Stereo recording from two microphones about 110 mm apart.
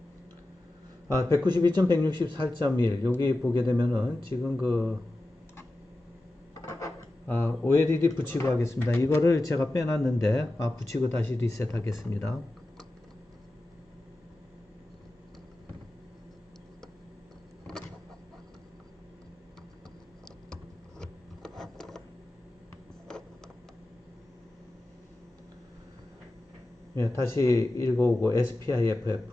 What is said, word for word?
아, 백구십이 점 백육십사 점 일 여기 보게 되면은 지금 그 아, 오엘이디 붙이고 하겠습니다. 이거를 제가 빼놨는데 아, 붙이고 다시 리셋 하겠습니다. 예, 다시 읽어오고 에스피아이에프에프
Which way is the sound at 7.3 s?
20° left (ahead or behind).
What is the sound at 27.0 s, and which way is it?
Speech, 25° left (ahead or behind).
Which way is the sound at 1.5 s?
40° right (ahead or behind).